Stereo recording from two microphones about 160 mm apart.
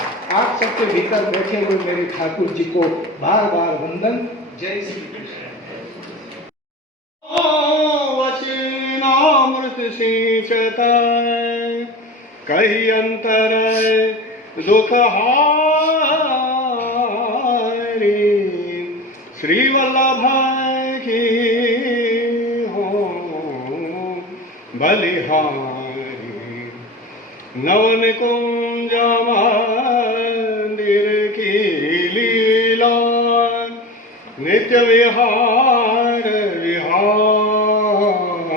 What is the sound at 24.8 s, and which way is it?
A man's voice, 55° left (ahead or behind).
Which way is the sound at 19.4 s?
55° left (ahead or behind).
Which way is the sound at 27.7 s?
55° left (ahead or behind).